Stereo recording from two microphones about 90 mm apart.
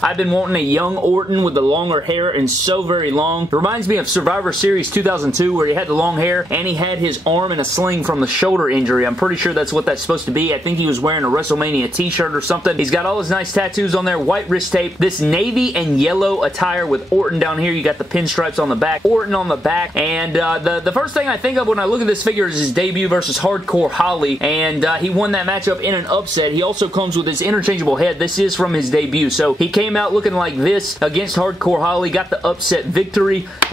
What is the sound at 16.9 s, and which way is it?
Speech, 5° right (ahead or behind).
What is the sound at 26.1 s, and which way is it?
Speech, 55° right (ahead or behind).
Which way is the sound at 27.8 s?
Centre (ahead or behind).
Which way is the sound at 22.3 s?
Centre (ahead or behind).